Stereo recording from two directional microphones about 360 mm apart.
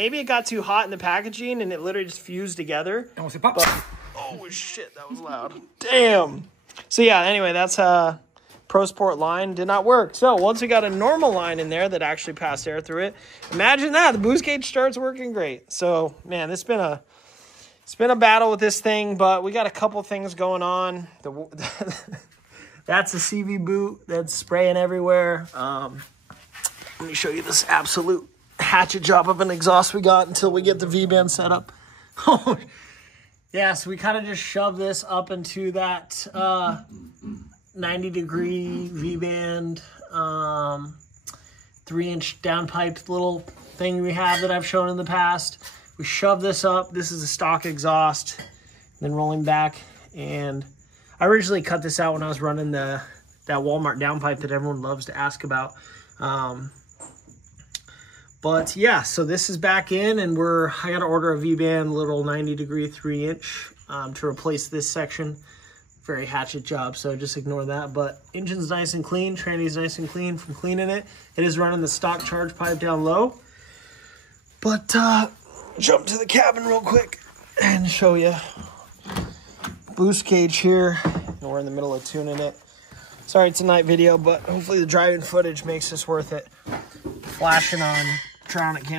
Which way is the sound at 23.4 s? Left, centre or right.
Centre.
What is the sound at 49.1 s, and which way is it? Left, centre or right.
Speech, centre.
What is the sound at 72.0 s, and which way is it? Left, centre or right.
Speech, right.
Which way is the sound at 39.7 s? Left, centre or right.
Centre.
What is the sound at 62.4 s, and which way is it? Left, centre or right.
Speech, centre.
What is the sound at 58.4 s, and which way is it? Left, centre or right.
Speech, centre.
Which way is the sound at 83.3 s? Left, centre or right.
Right.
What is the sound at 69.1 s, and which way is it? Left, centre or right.
Speech, right.